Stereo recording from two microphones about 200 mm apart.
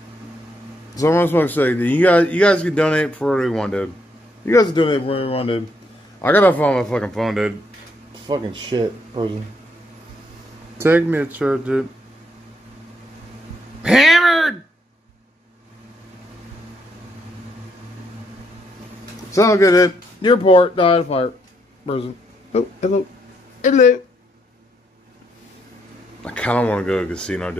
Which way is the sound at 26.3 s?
5° left (ahead or behind).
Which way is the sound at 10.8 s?
10° right (ahead or behind).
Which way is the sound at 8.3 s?
25° right (ahead or behind).